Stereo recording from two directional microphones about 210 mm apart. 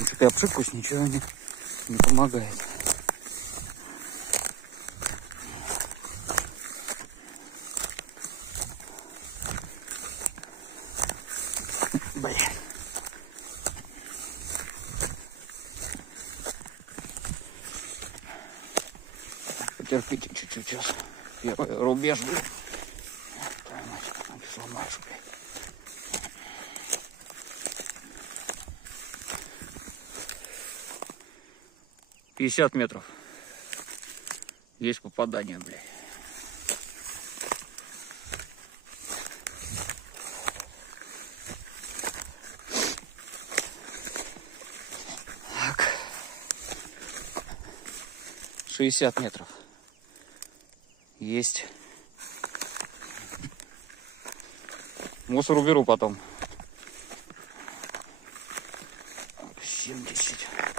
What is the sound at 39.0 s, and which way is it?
Walk, 50° right (ahead or behind).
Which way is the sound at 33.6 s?
50° right (ahead or behind).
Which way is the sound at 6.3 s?
50° right (ahead or behind).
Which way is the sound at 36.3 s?
50° right (ahead or behind).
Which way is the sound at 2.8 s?
55° right (ahead or behind).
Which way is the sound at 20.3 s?
20° left (ahead or behind).